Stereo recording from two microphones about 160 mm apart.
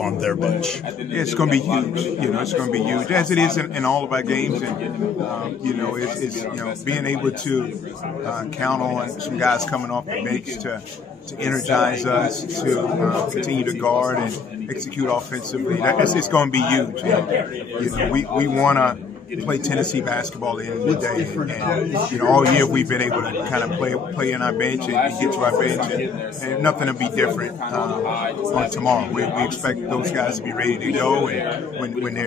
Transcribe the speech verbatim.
on their bench. It's going to be huge. You know, it's going to be huge, as it is in, in all of our games. And um, you know, it's, it's you know being able to uh, count on some guys coming off the bench to to energize us, to uh, continue to guard and execute offensively. That's it's going to be huge. You know, we we want to play Tennessee basketball at the end of the day, and you know, all year we've been able to kind of play play in our bench and, and get to our bench, and, and nothing will be different um, on tomorrow. We, we expect those guys to be ready to go, and when when they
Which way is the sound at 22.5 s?
10° left (ahead or behind).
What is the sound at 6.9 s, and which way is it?
A man's voice, 10° left (ahead or behind).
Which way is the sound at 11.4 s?
5° left (ahead or behind).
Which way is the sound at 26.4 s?
10° left (ahead or behind).